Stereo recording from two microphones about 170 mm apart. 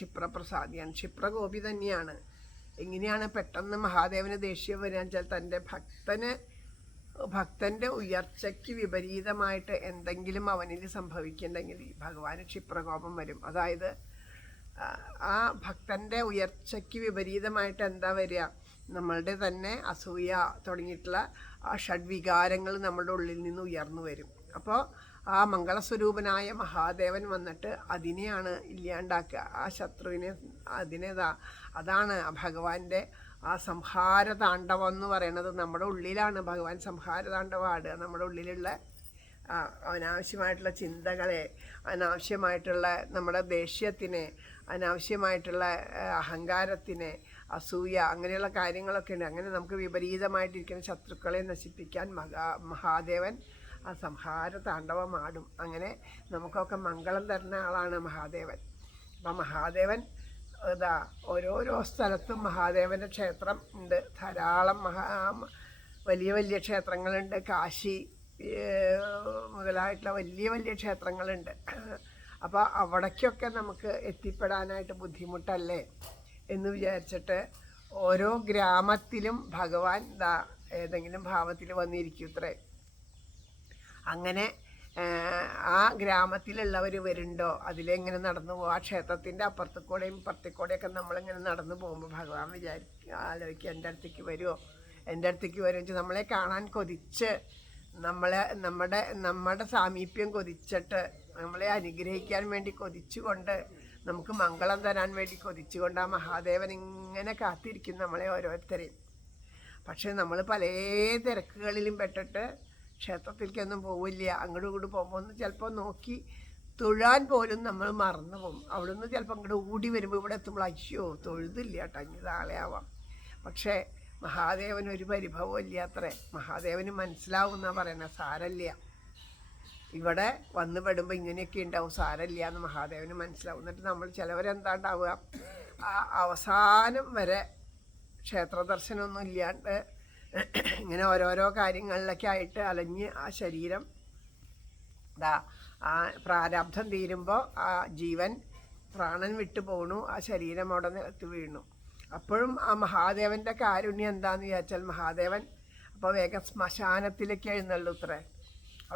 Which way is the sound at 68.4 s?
5° left (ahead or behind).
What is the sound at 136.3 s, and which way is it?
Speech, 5° left (ahead or behind).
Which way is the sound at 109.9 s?
5° left (ahead or behind).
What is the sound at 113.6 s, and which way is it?
Speech, 5° left (ahead or behind).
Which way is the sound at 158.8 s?
5° left (ahead or behind).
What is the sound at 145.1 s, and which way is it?
Speech, 5° left (ahead or behind).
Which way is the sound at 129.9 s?
5° left (ahead or behind).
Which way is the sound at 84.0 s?
5° left (ahead or behind).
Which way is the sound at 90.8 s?
Centre (ahead or behind).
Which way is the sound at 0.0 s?
5° left (ahead or behind).